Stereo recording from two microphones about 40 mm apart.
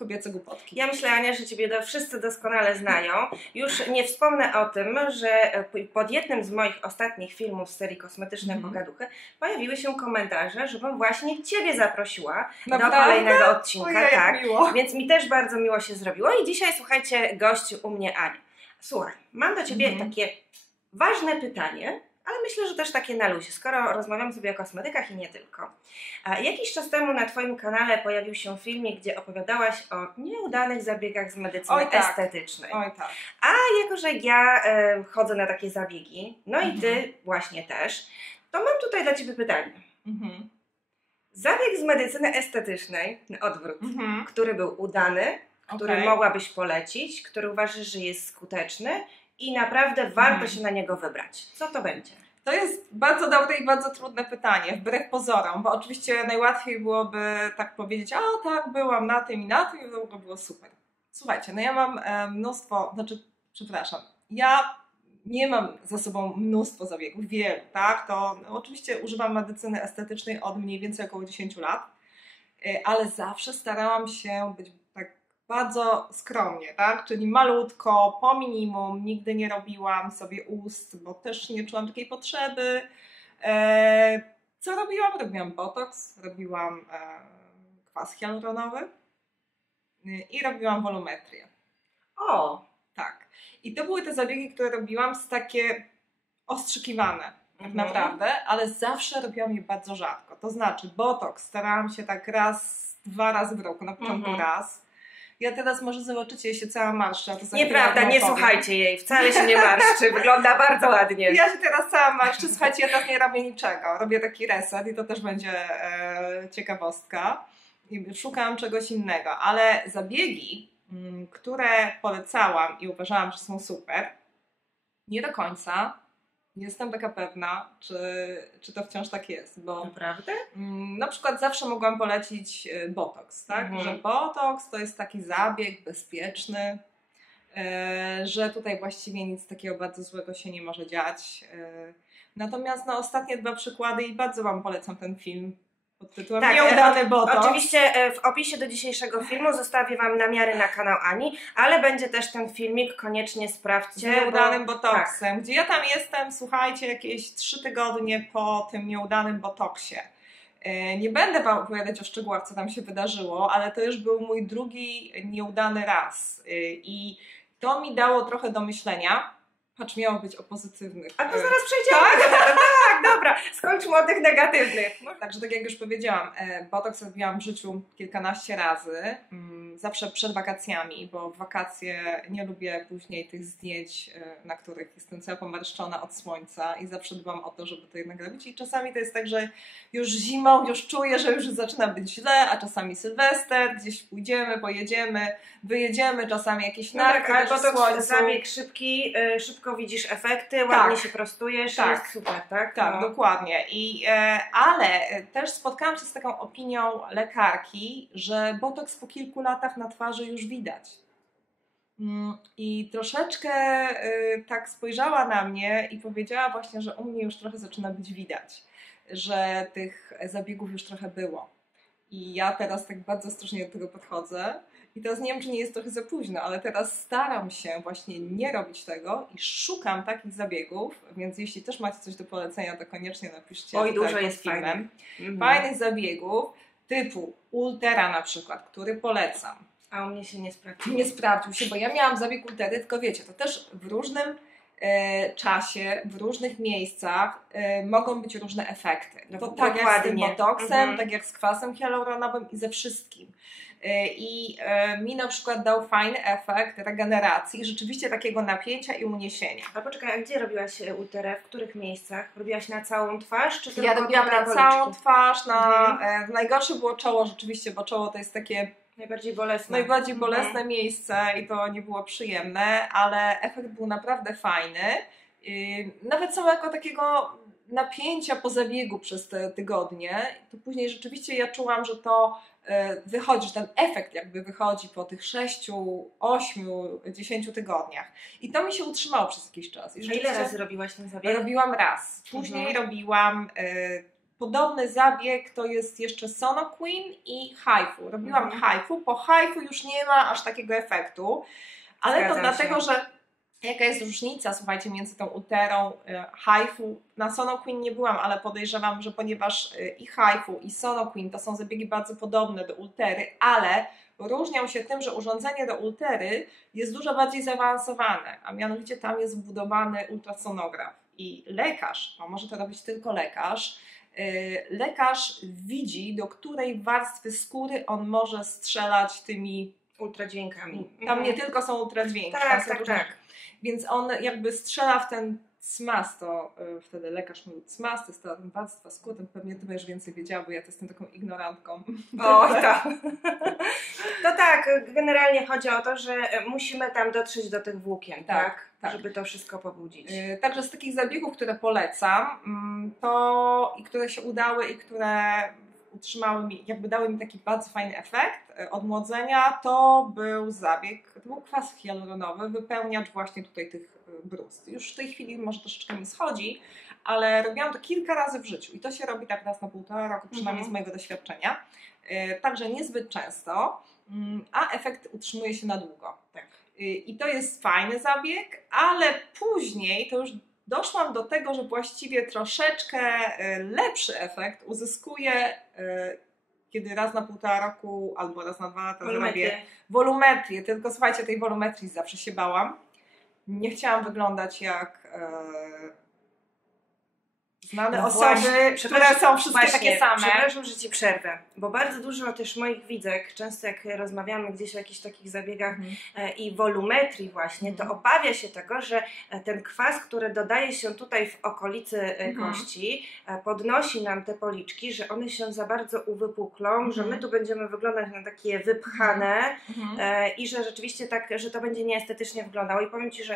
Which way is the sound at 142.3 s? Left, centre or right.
Centre.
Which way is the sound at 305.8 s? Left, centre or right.
Centre.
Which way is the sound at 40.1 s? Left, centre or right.
Centre.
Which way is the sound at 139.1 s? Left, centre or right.
Right.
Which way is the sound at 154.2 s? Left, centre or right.
Centre.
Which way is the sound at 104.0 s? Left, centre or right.
Centre.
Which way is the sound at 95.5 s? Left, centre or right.
Centre.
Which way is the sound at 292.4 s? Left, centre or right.
Centre.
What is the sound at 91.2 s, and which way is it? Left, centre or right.
Speech, right.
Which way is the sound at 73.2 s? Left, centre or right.
Centre.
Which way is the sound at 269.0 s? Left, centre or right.
Centre.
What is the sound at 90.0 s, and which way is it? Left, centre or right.
Speech, centre.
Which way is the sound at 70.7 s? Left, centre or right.
Centre.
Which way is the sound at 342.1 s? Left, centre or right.
Centre.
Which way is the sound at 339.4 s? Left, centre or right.
Centre.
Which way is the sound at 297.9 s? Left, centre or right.
Centre.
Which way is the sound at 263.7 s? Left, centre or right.
Centre.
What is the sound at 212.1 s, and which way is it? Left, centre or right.
Speech, right.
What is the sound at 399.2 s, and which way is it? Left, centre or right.
Speech, centre.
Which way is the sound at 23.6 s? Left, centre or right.
Centre.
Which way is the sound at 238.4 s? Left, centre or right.
Right.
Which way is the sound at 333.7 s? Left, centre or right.
Right.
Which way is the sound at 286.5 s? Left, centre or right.
Centre.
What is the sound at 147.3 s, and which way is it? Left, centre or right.
Speech, centre.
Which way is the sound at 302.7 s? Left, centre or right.
Centre.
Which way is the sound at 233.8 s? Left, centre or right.
Centre.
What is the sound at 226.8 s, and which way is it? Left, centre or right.
A woman's voice, right.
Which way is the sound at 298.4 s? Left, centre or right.
Centre.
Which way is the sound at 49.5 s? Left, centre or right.
Centre.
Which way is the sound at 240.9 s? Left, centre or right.
Centre.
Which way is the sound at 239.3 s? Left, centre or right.
Right.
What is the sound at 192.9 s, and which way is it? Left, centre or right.
Speech, right.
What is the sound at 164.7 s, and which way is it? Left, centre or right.
Speech, centre.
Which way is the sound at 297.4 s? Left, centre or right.
Centre.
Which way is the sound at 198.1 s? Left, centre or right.
Centre.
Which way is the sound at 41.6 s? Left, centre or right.
Centre.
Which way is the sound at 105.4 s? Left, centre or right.
Centre.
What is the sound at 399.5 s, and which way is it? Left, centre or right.
Speech, centre.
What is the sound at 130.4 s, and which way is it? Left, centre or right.
Speech, centre.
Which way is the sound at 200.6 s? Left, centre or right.
Centre.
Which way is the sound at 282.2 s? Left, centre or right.
Centre.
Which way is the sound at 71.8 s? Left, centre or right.
Right.